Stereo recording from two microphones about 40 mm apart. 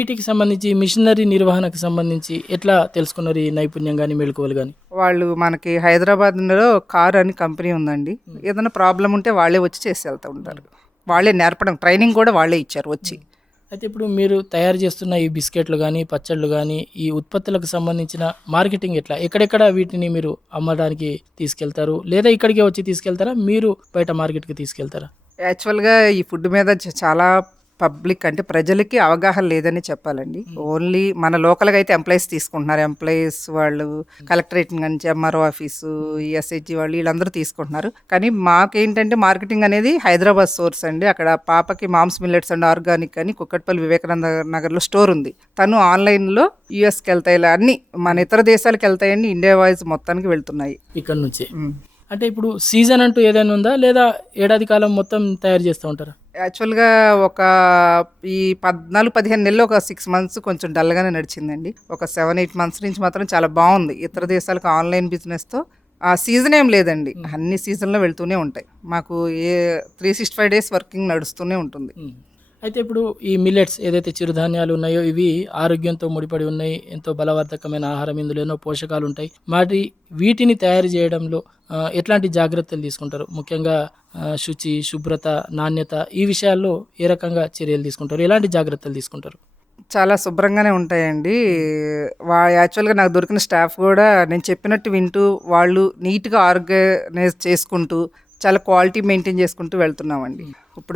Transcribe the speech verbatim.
వీటికి సంబంధించి మిషనరీ నిర్వహణకు సంబంధించి ఎట్లా తెలుసుకున్నారు ఈ నైపుణ్యం కానీ మెళకువలు కానీ? వాళ్ళు మనకి హైదరాబాద్లో కార్ అని కంపెనీ ఉందండి, ఏదైనా ప్రాబ్లం ఉంటే వాళ్ళే వచ్చి చేసి వెళ్తూ ఉంటారు. వాళ్ళే నేర్పడం, ట్రైనింగ్ కూడా వాళ్ళే ఇచ్చారు వచ్చి. అయితే ఇప్పుడు మీరు తయారు చేస్తున్న ఈ బిస్కెట్లు కానీ పచ్చళ్ళు కానీ ఈ ఉత్పత్తులకు సంబంధించిన మార్కెటింగ్ ఎట్లా, ఎక్కడెక్కడ వీటిని మీరు అమ్మడానికి తీసుకెళ్తారు, లేదా ఇక్కడికే వచ్చి తీసుకెళ్తారా, మీరు బయట మార్కెట్కి తీసుకెళ్తారా? యాక్చువల్గా ఈ ఫుడ్ మీద చాలా పబ్లిక్ అంటే ప్రజలకి అవగాహన లేదని చెప్పాలండి. ఓన్లీ మన లోకల్గా అయితే ఎంప్లాయీస్ తీసుకుంటున్నారు, ఎంప్లాయీస్ వాళ్ళు కలెక్టరేట్ నుంచి ఎంఆర్ఓ ఆఫీసు ఎస్హెచ్జి వాళ్ళు వీళ్ళందరూ తీసుకుంటున్నారు. కానీ మాకేంటంటే మార్కెటింగ్ అనేది హైదరాబాద్ సోర్స్ అండి. అక్కడ పాపకి మామ్స్ మిల్లెట్స్ అండ్ ఆర్గానిక్ అని కుక్కట్పల్లి వివేకానంద నగర్లో స్టోర్ ఉంది. తను ఆన్లైన్లో యూఎస్కి వెళ్తాయి, ఇలా అన్ని మన ఇతర దేశాలకు వెళ్తాయండి, ఇండియా వైజ్ మొత్తానికి వెళ్తున్నాయి ఇక్కడ నుంచి. అంటే ఇప్పుడు సీజన్ అంటూ ఏదైనా ఉందా, లేదా ఏడాది కాలం మొత్తం తయారు చేస్తూ ఉంటారా? యాక్చువల్గా ఒక ఈ పద్నాలుగు పదిహేను నెలలు ఒక సిక్స్ మంత్స్ కొంచెం డల్గానే నడిచిందండి. ఒక సెవెన్ ఎయిట్ మంత్స్ నుంచి మాత్రం చాలా బాగుంది. ఇతర దేశాలకు ఆన్లైన్ బిజినెస్తో ఆ సీజన్ ఏం లేదండి, అన్ని సీజన్లో వెళ్తూనే ఉంటాయి. మాకు ఏ three sixty five days working నడుస్తూనే ఉంటుంది. అయితే ఇప్పుడు ఈ మిల్లెట్స్ ఏదైతే చిరుధాన్యాలు ఉన్నాయో ఇవి ఆరోగ్యంతో ముడిపడి ఉన్నాయి, ఎంతో బలవర్ధకమైన ఆహారం, ఇందులో ఎన్నో పోషకాలు ఉంటాయి. మరి వీటిని తయారు చేయడంలో ఎట్లాంటి జాగ్రత్తలు తీసుకుంటారు? ముఖ్యంగా శుచి, శుభ్రత, నాణ్యత ఈ విషయాల్లో ఏ రకంగా చర్యలు తీసుకుంటారు, ఎలాంటి జాగ్రత్తలు తీసుకుంటారు? చాలా శుభ్రంగానే ఉంటాయండి. వా యాక్చువల్గా నాకు దొరికిన స్టాఫ్ కూడా నేను చెప్పినట్టు వింటూ వాళ్ళు నీట్గా ఆర్గనైజ్ చేసుకుంటూ చాలా క్వాలిటీ మెయింటైన్ చేసుకుంటూ వెళ్తున్నామండి. ఇప్పుడు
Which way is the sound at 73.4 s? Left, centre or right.
Centre.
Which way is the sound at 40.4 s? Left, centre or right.
Centre.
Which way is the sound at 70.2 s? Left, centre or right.
Centre.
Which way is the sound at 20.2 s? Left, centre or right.
Centre.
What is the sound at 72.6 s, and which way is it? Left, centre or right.
Speech, left.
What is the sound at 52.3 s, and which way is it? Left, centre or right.
Speech, left.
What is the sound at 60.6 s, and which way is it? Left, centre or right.
Speech, centre.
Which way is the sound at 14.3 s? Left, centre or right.
Centre.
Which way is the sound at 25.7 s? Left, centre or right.
Centre.